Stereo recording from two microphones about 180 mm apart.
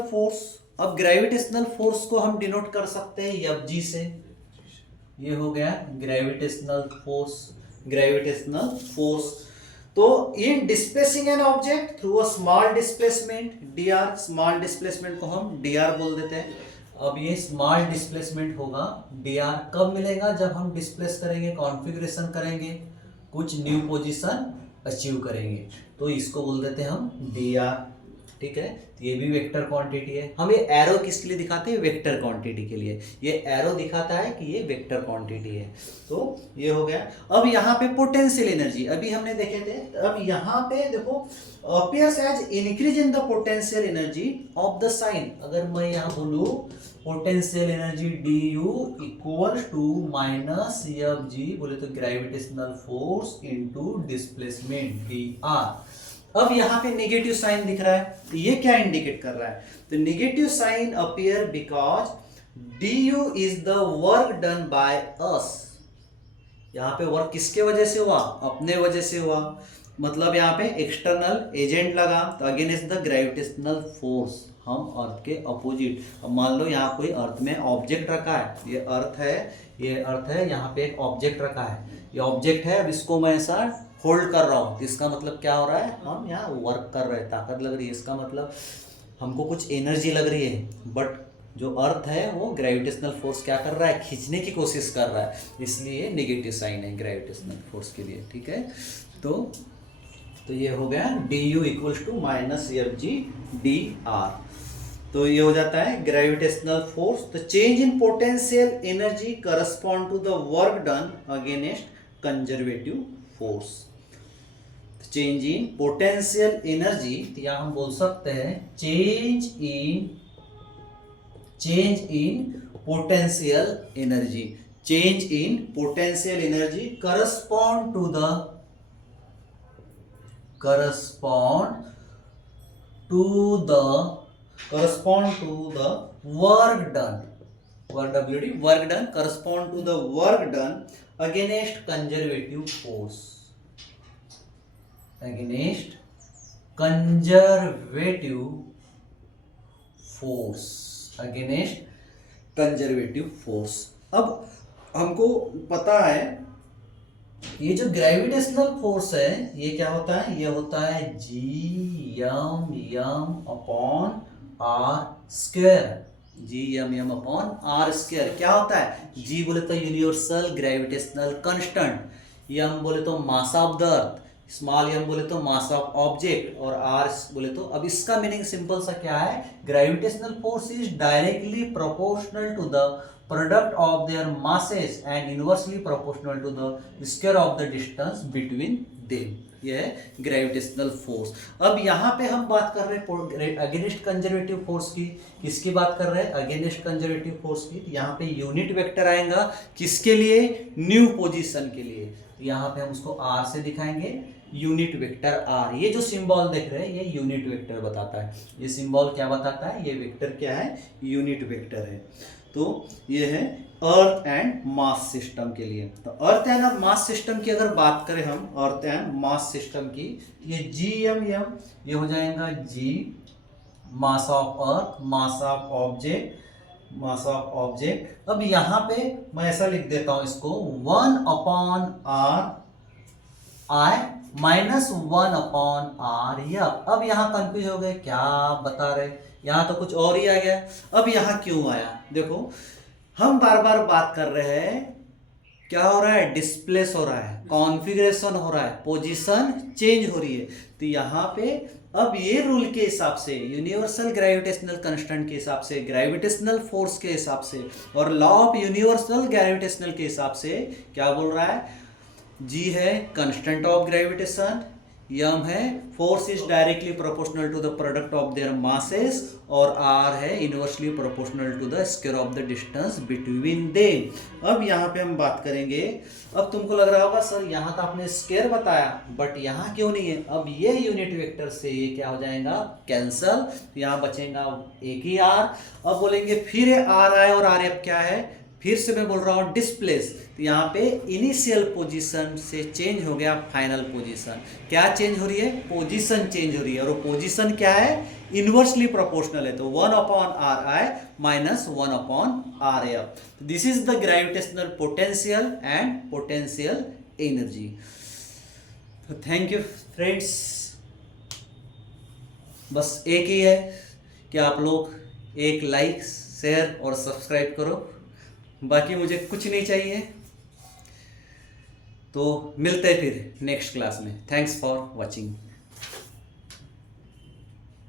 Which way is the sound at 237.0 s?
15° left (ahead or behind).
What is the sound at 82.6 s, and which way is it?
Speech, 35° left (ahead or behind).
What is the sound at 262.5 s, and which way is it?
Speech, 55° left (ahead or behind).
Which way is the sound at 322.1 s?
65° left (ahead or behind).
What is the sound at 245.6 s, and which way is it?
Speech, 65° left (ahead or behind).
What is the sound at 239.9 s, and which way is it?
Speech, 50° left (ahead or behind).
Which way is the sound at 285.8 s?
60° left (ahead or behind).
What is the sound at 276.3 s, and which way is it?
Speech, 65° left (ahead or behind).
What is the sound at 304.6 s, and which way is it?
Speech, 65° left (ahead or behind).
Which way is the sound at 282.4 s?
60° left (ahead or behind).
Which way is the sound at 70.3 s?
50° left (ahead or behind).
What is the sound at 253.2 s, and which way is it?
Speech, 60° left (ahead or behind).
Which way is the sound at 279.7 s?
50° left (ahead or behind).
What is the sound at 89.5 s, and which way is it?
Speech, 50° left (ahead or behind).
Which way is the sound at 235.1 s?
15° left (ahead or behind).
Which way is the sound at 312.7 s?
65° left (ahead or behind).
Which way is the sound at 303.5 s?
70° left (ahead or behind).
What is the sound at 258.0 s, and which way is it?
Speech, 60° left (ahead or behind).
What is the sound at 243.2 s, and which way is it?
Speech, 60° left (ahead or behind).